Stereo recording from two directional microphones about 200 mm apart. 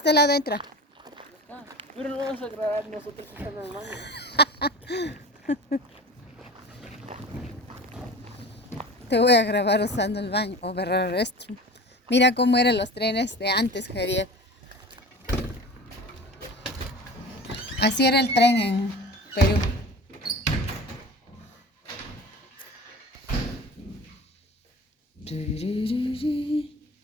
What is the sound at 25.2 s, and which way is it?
Female singing, 30° left (ahead or behind).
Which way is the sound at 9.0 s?
60° left (ahead or behind).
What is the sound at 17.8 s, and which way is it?
Speech, 55° left (ahead or behind).